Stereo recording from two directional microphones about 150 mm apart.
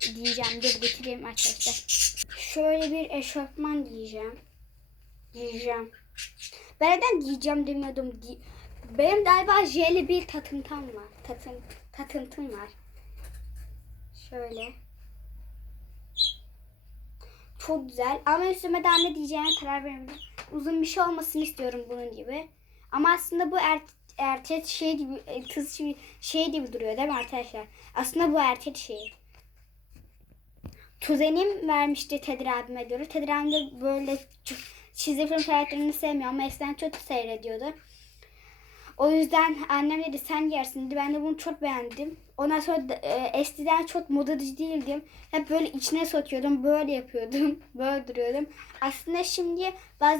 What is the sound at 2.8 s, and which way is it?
A woman's voice, 40° right (ahead or behind).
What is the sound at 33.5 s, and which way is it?
A woman's voice, 45° right (ahead or behind).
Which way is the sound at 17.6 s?
35° right (ahead or behind).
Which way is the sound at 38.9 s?
45° right (ahead or behind).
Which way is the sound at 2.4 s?
50° right (ahead or behind).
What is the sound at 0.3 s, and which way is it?
Speech, 40° right (ahead or behind).